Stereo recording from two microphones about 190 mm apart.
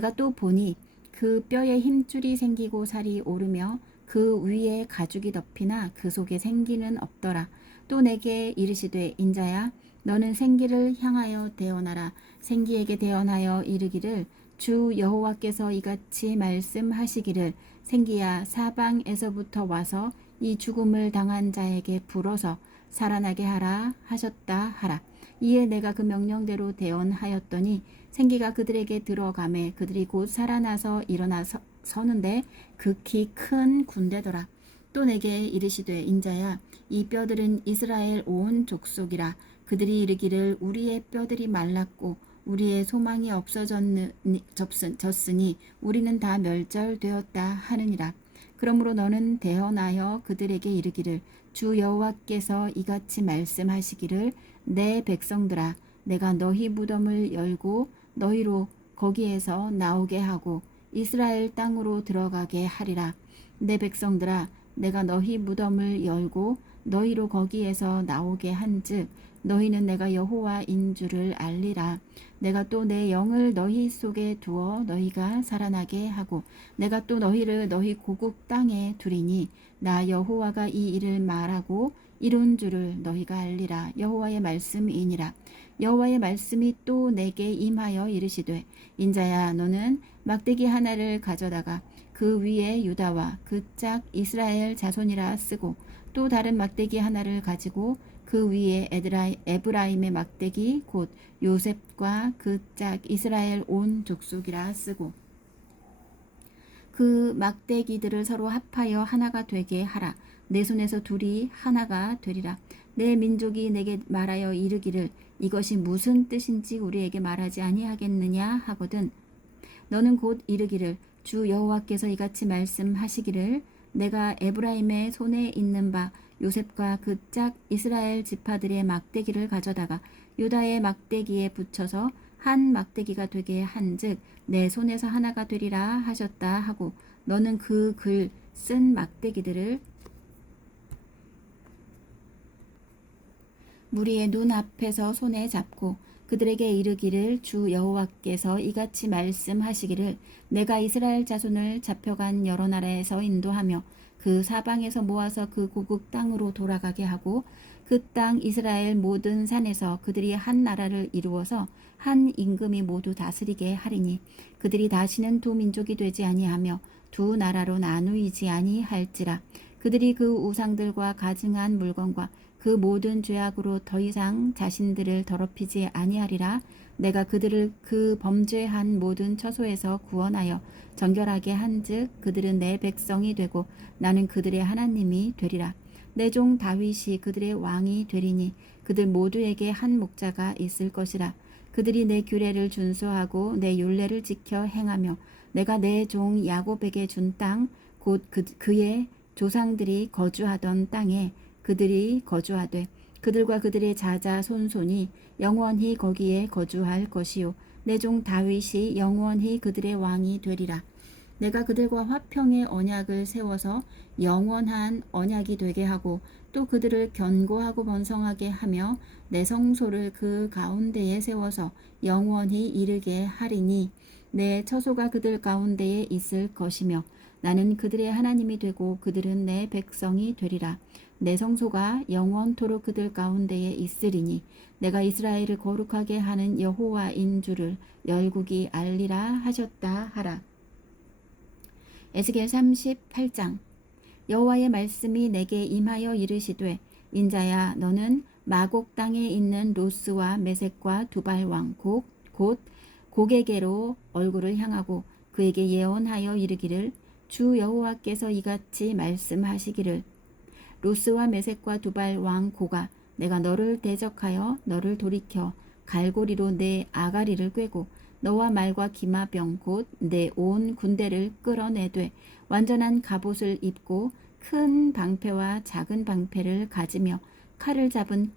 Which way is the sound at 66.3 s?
30° right (ahead or behind).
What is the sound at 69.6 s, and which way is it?
Speech, 50° right (ahead or behind).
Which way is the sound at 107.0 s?
45° right (ahead or behind).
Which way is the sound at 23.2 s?
50° right (ahead or behind).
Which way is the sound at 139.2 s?
50° right (ahead or behind).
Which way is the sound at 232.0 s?
45° right (ahead or behind).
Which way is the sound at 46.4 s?
55° right (ahead or behind).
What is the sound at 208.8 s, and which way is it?
Speech, 50° right (ahead or behind).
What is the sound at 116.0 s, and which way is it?
Speech, 45° right (ahead or behind).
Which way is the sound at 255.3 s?
50° right (ahead or behind).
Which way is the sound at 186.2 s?
45° right (ahead or behind).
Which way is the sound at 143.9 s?
50° right (ahead or behind).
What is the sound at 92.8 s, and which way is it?
Speech, 50° right (ahead or behind).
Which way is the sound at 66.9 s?
50° right (ahead or behind).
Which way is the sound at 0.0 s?
50° right (ahead or behind).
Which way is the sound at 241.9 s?
45° right (ahead or behind).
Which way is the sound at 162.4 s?
45° right (ahead or behind).